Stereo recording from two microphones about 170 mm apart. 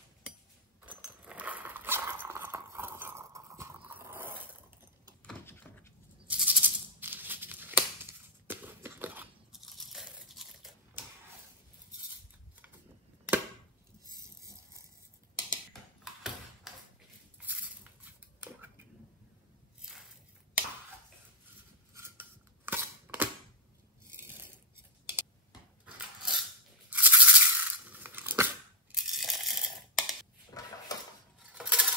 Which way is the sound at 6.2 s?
5° right (ahead or behind).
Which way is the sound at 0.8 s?
10° right (ahead or behind).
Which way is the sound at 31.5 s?
5° right (ahead or behind).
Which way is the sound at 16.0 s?
Centre (ahead or behind).